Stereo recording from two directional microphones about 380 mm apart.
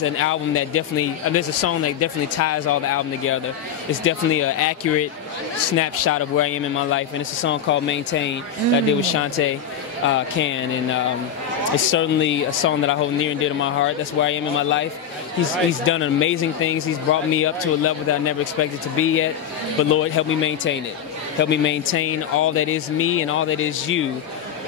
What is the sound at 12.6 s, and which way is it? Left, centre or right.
Speech, left.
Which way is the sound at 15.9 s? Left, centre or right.
Left.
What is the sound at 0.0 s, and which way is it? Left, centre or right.
Speech, left.